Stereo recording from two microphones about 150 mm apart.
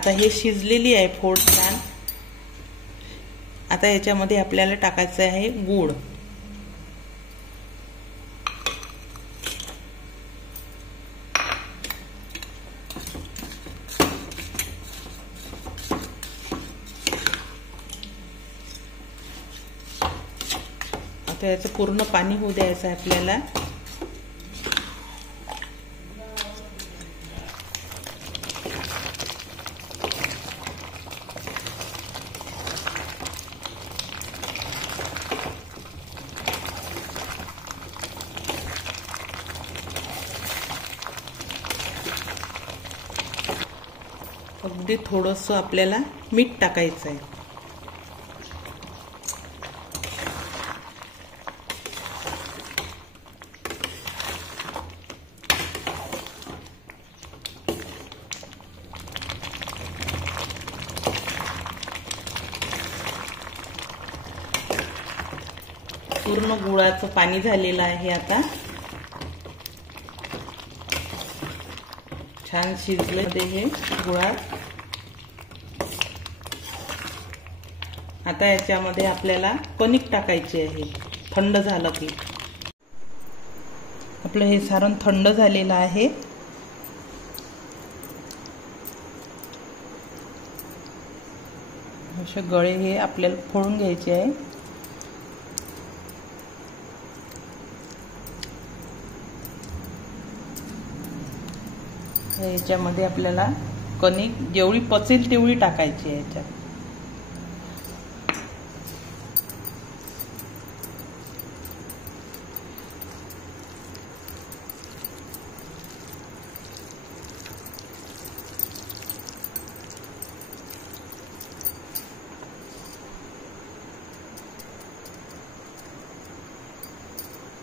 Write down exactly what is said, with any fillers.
आता हे शिजलेली आहे फोड छान। आता याच्यामध्ये आपल्याला टाकायचं आहे गूळ। आता याचं पूर्ण पाणी होऊ द्यायचं आहे आपल्याला। अगदी थोडंसं आपल्याला मीठ टाकायचं आहे। पूर्ण गुळाचं पाणी झालेलं आहे। आता छान शिजले हे गुळात। आता याच्यामध्ये आपल्याला कणिक टाकायची आहे। थंड झालं की आपलं हे सारण थंड झालेलं आहे। असे गळे हे आपल्याला फोडून घ्यायचे आहे। याच्यामध्ये आपल्याला कणिक जेवढी पचेल तेवढी टाकायची आहे याच्यात।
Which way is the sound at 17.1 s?
35° right (ahead or behind).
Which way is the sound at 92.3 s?
35° left (ahead or behind).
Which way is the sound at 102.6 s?
25° left (ahead or behind).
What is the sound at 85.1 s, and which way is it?
A woman's voice, 55° left (ahead or behind).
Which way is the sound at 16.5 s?
10° right (ahead or behind).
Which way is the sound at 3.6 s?
50° left (ahead or behind).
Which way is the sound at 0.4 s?
55° left (ahead or behind).